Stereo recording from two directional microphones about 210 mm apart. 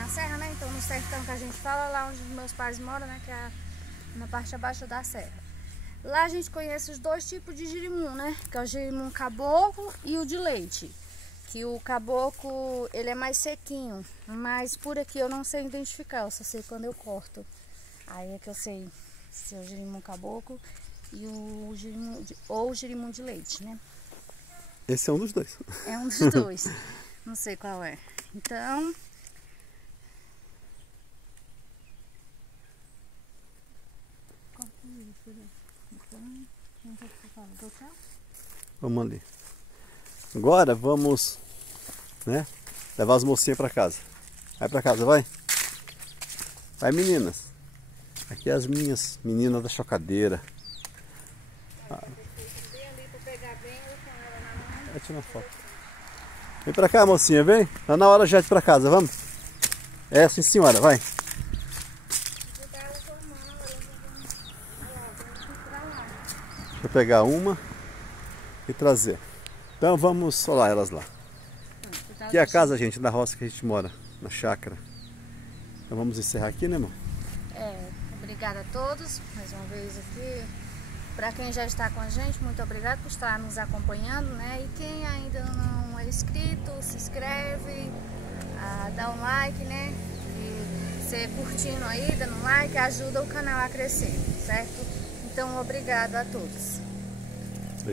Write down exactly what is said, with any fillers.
na serra, né? Então no sertão que a gente fala, lá onde meus pais moram, né? Que é a, na parte abaixo da serra. Lá a gente conhece os dois tipos de girimum, né? Que é o girimum caboclo e o de leite. Que o caboclo, ele é mais sequinho, mas por aqui eu não sei identificar, eu só sei quando eu corto. Aí é que eu sei se é o girimum caboclo e o girimum de, ou o girimum de leite, né? Esse é um dos dois. É um dos dois. Não sei qual é. Então... Vamos ali. Agora vamos, né, levar as mocinhas para casa. Vai para casa, vai. Vai, meninas. Aqui é as minhas meninas da chocadeira. Ah. Vai tirar foto. Vem pra cá, mocinha, vem. Tá na hora já de ir pra casa, vamos? É, sim senhora, vai. Deixa eu pegar uma e trazer. Então vamos solar elas lá. Aqui é a casa, gente, da roça que a gente mora, na chácara. Então vamos encerrar aqui, né, irmão? É, obrigada a todos, mais uma vez aqui. Para quem já está com a gente, muito obrigado por estar nos acompanhando, né? E quem ainda não é inscrito, se inscreve, ah, dá um like, né? E você curtindo aí, dando um like, ajuda o canal a crescer, certo? Então, obrigado a todos.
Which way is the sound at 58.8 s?
15° left (ahead or behind).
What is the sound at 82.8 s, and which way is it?
A woman's voice, 10° left (ahead or behind).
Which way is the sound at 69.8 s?
20° left (ahead or behind).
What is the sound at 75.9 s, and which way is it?
Speech, 20° left (ahead or behind).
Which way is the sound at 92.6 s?
Centre (ahead or behind).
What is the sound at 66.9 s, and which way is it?
Speech, 5° left (ahead or behind).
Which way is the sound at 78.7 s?
Centre (ahead or behind).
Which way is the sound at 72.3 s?
5° left (ahead or behind).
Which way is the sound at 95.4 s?
Centre (ahead or behind).